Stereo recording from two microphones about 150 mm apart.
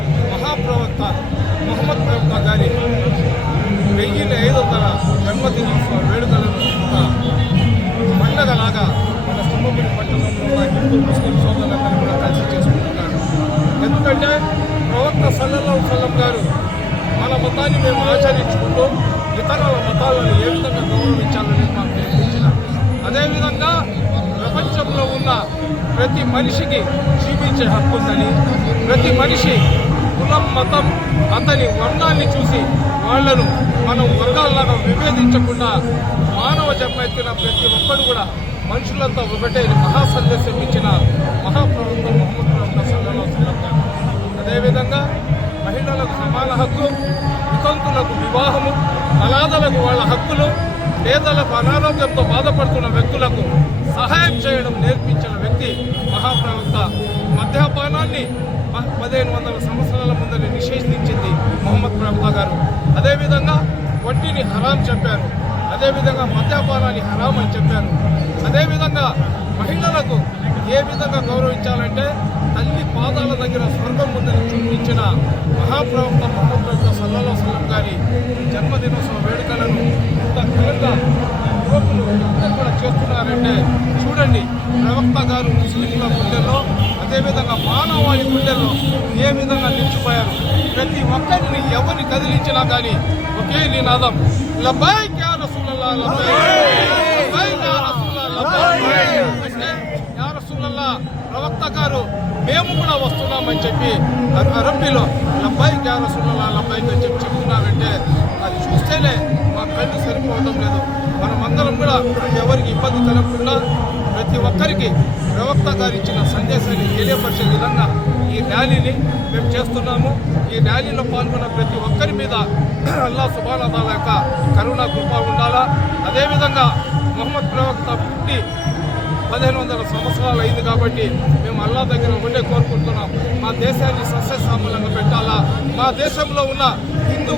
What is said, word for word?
మహాప్రవక్త ముహమ్మద్ ప్రవక్త గారి వెయ్యి ఐదు వందల జన్మదినోత్సవ వేడుకలను ఒక పండగలాగా మన స్తమ్మపల్లి పట్టణంలో ఉన్న హిందూ ముస్లిం సోదరులందరూ కూడా కలిసి చేసుకుంటున్నారు. ఎందుకంటే ప్రవక్త సల్లల్లాహు అలైహి వసల్లం గారు మన మతాన్ని మేము ఆచరించుకుంటూ ఇతరుల మతాలను ఏ విధంగా గౌరవించాలని మాకు నేర్పించినారు. అదేవిధంగా ప్రపంచంలో ఉన్న ప్రతి మనిషికి జీవించే హక్కు ఉందని, ప్రతి మనిషి కులం మతం అతని వర్ణాన్ని చూసి వాళ్లను మనం వర్గాల్లాగా విభేదించకుండా మానవ జన్మెత్తిన ప్రతి ఒక్కరు కూడా మనుషులంతా ఒకటే మహా సందేశం ఇచ్చిన మహాప్రవక్త ముహమ్మద్ ప్రవక్త సల్లల్లాహు అలైహి వసల్లం గారు. అదేవిధంగా మహిళలకు సమాన హక్కు, వితంతులకు వివాహము, అనాథలకు వాళ్ళ హక్కులు, పేదలకు అనారోగ్యంతో బాధపడుతున్న వ్యక్తులకు సహాయం చేయడం నేర్పించిన వ్యక్తి మహాప్రవక్త. మద్యపానాన్ని పదిహేను వందల సంవత్సరాల ముందర నిషేధించింది ముహమ్మద్ ప్రవక్త గారు. అదేవిధంగా వడ్డీని హరాం చెప్పారు. అదేవిధంగా మద్యపానాన్ని హరాం అని చెప్పారు. అదేవిధంగా మహిళలకు ఏ విధంగా గౌరవించాలంటే తల్లి పాదాల దగ్గర స్వర్గం ఉందని చూపించిన మహాప్రవక్త ముహమ్మద్ ప్రవక్త సల్లల్లాహు అలైహి వసల్లం గారి జన్మదినోత్సవ వేడుకలను ఇంత ఘనంగా యువకులు కూడా చేస్తున్నారంటే చూడండి, ప్రవక్త గారు ముస్లింల గుండెల్లో అదేవిధంగా మానవాళి గుండెల్లో ఏ విధంగా నిలిచిపోయారు. ప్రతి ఒక్కరిని ఎవరిని కదిలించినా కానీ ఒకే నినాదం లబ్బైక్ యా రసూలల్లాహ్, లబ్బైక్ యా రసూలల్లాహ్, లబ్బైక్ అంటే యా రసూలల్లాహ్ ప్రవక్త గారు మేము కూడా వస్తున్నామని చెప్పి అరబ్బీలో లబ్బైక్ యా రసూలల్లాహ్, లబ్బైక్ అని చెప్పి చెప్తున్నారంటే అది చూస్తేనే మా కళ్ళు సరిపోవడం లేదు. మనమందరం కూడా ఎవరికి ఇబ్బంది కలగకుండా ప్రతి ఒక్కరికి ప్రవక్త గారు ఇచ్చిన సందేశాన్ని తెలియపరిచే విధంగా ఈ ర్యాలీని మేము చేస్తున్నాము. ఈ ర్యాలీలో పాల్గొన్న ప్రతి ఒక్కరి మీద అల్లాహ్ సుబ్హానహు వ తఆలా యొక్క కరుణ కృప ఉండాలా. అదేవిధంగా ముహమ్మద్ ప్రవక్త పుట్టి పదిహేను వందల సంవత్సరాలు అయింది కాబట్టి మేము అల్లాహ్ దగ్గర ఒకటే కోరుకుంటున్నాం, మా దేశాన్ని సస్యశ్యామలంగా పెట్టాలా. మా దేశంలో ఉన్న హిందూ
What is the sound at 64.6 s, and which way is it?
A man's voice, 5° left (ahead or behind).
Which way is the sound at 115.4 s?
5° left (ahead or behind).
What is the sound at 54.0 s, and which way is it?
A man's voice, centre (ahead or behind).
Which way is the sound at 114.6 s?
Centre (ahead or behind).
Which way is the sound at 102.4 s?
Centre (ahead or behind).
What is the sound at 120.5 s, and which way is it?
Speech, centre (ahead or behind).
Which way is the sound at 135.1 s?
Centre (ahead or behind).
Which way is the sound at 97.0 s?
40° left (ahead or behind).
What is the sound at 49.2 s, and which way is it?
A man's voice, centre (ahead or behind).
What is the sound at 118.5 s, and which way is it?
Speech, centre (ahead or behind).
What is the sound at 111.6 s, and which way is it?
A man's voice, centre (ahead or behind).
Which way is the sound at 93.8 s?
5° left (ahead or behind).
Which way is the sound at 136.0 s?
35° left (ahead or behind).